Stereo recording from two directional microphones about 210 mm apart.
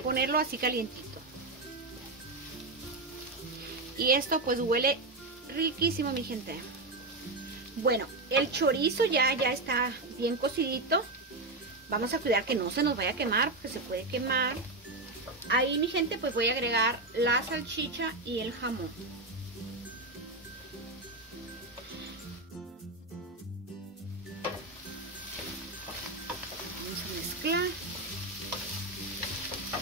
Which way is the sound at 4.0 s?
45° right (ahead or behind).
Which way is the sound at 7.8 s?
50° right (ahead or behind).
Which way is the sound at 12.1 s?
50° right (ahead or behind).